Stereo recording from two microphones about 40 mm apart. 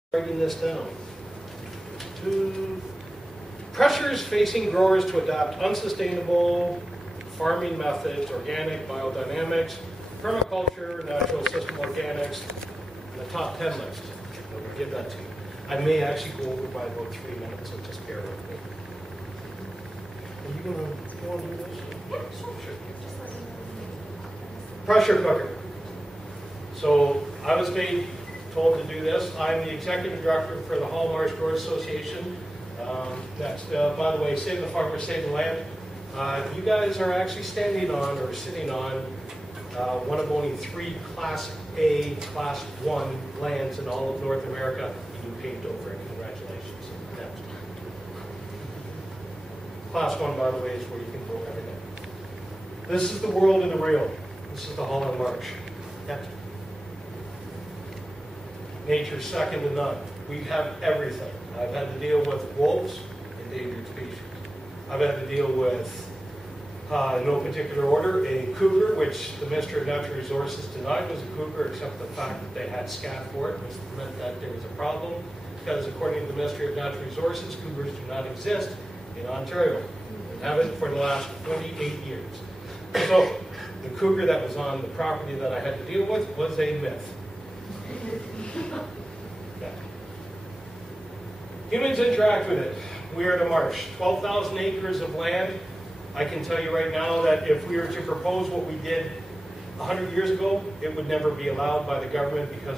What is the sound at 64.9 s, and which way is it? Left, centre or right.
A man's voice, centre.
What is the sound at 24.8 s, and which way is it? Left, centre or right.
Speech, centre.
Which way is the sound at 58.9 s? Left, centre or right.
Centre.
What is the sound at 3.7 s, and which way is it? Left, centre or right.
A man's voice, centre.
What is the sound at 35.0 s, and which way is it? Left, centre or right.
A man's voice, centre.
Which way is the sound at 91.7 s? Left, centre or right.
Centre.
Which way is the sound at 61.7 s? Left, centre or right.
Centre.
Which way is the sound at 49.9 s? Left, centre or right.
Centre.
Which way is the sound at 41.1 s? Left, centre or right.
Centre.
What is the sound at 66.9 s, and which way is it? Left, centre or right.
A man's voice, centre.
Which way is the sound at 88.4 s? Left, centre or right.
Centre.